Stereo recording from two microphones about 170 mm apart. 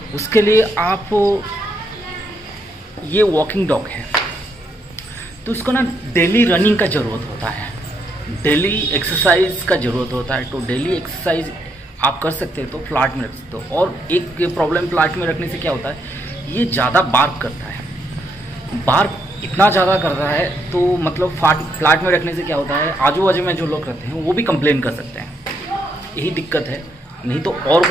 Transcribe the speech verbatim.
उसके लिए आप, ये वॉकिंग डॉग है तो उसको ना डेली रनिंग का ज़रूरत होता है, डेली एक्सरसाइज का ज़रूरत होता है। तो डेली एक्सरसाइज आप कर सकते हैं तो फ्लैट में रख सकते हो। और एक प्रॉब्लम फ्लैट में रखने से क्या होता है, ये ज़्यादा बार्क करता है, बार्क इतना ज़्यादा करता है तो मतलब फ्लैट में रखने से क्या होता है, आजू बाजू में जो लोग रहते हैं वो भी कंप्लेन कर सकते हैं, यही दिक्कत है। नहीं तो और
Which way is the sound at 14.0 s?
10° left (ahead or behind).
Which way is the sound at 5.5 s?
10° left (ahead or behind).